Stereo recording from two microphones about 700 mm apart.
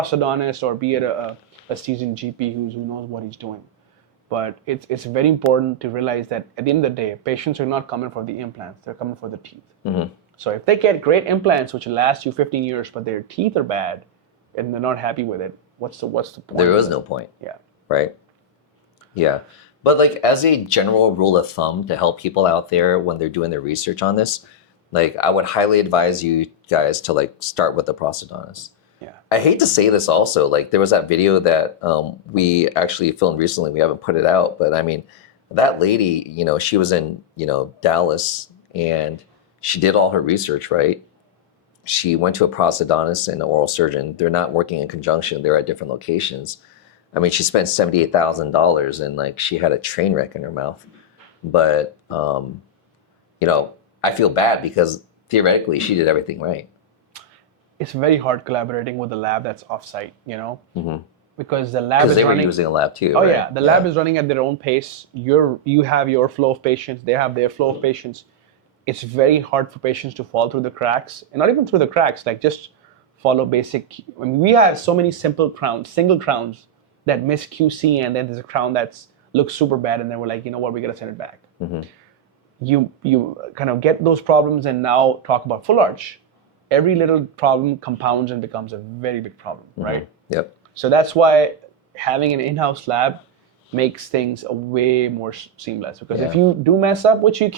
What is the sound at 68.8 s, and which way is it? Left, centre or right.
Speech, right.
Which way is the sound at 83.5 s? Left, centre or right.
Right.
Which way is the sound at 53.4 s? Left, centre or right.
Left.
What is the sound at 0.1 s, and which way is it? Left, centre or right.
Speech, right.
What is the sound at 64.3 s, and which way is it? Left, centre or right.
Speech, right.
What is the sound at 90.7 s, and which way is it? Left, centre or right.
Speech, right.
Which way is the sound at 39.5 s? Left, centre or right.
Left.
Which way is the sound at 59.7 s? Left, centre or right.
Right.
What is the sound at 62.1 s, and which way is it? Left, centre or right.
Speech, left.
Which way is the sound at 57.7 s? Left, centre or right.
Right.